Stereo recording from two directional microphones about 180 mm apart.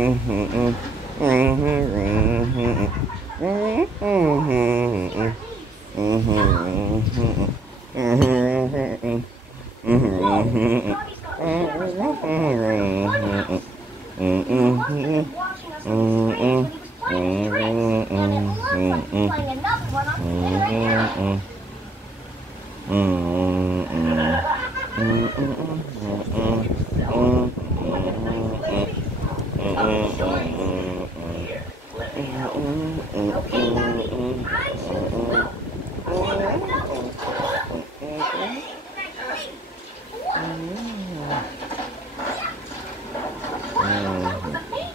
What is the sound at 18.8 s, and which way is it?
A child's voice, 10° right (ahead or behind).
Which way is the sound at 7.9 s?
20° right (ahead or behind).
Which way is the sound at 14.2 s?
10° right (ahead or behind).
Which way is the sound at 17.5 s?
5° right (ahead or behind).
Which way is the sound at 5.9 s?
20° right (ahead or behind).